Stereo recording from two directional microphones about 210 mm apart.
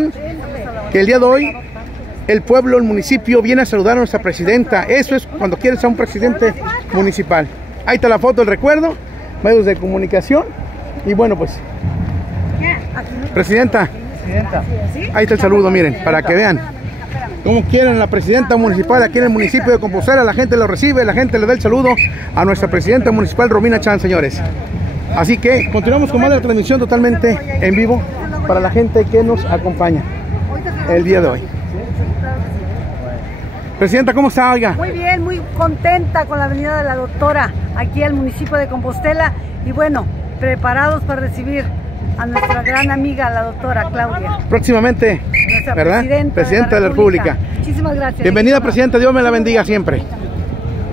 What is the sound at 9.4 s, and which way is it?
Speech, 15° left (ahead or behind).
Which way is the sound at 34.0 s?
10° right (ahead or behind).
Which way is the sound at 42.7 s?
5° right (ahead or behind).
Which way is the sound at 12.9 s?
10° right (ahead or behind).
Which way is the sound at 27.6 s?
5° right (ahead or behind).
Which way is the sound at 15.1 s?
10° right (ahead or behind).